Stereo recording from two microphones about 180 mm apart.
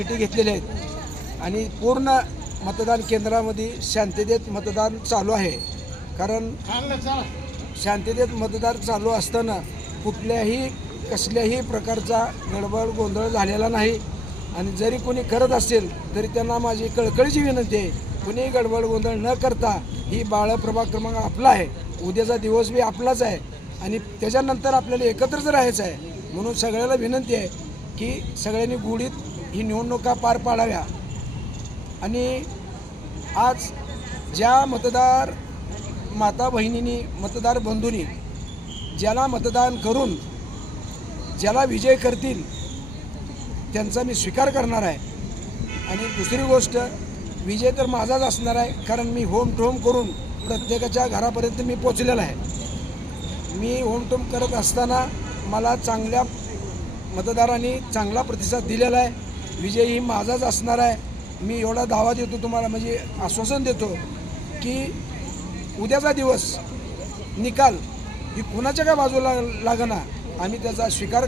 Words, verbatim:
भेटी घेतलेल्या आहेत आणि पूर्ण मतदान केंद्रामध्ये शांततेत मतदान चालू आहे. कारण शांततेत मतदान चालू असताना कुठल्याही कसल्याही प्रकारचा गडबड गोंधळ झालेला नाही आणि जरी कोणी करत असेल तरी त्यांना माझी कळकळीची विनंती आहे, कुणी गडबड गोंधळ न करता ही बाळ प्रभाग क्रमांक आपला आहे, उद्याचा दिवस बी आपलाच आहे आणि त्याच्यानंतर आपल्याला एकत्रच राहायचं आहे. म्हणून सगळ्याला विनंती आहे की सगळ्यांनी गुढीत ही निवडणुका पार पाडाव्या. आणि आज ज्या मतदार माता बहिणींनी मतदार बंधूंनी ज्याला मतदान करून ज्याला विजय करतील त्यांचा मी स्वीकार करणार आहे. आणि दुसरी गोष्ट, विजय तर माझाच असणार आहे, कारण मी होम टू होम करून प्रत्येकाच्या घरापर्यंत मी पोचलेला आहे. मी होम टू होम करत असताना मला चांगल्या मतदारांनी चांगला प्रतिसाद दिलेला आहे. विजय ही माझाच असणार आहे. मी एवढा दावा देतो तुम्हाला, म्हणजे आश्वासन देतो की उद्याचा दिवस निकाल ही कुणाच्या काय बाजूला लागना, आम्ही त्याचा स्वीकार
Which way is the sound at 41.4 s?
5° left (ahead or behind).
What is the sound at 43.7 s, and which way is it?
A man's voice, 5° left (ahead or behind).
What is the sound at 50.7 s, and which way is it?
Speech, 10° left (ahead or behind).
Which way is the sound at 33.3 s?
5° left (ahead or behind).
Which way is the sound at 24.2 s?
5° left (ahead or behind).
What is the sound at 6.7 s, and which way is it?
Speech, 60° left (ahead or behind).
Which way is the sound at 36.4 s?
Centre (ahead or behind).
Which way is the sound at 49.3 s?
5° right (ahead or behind).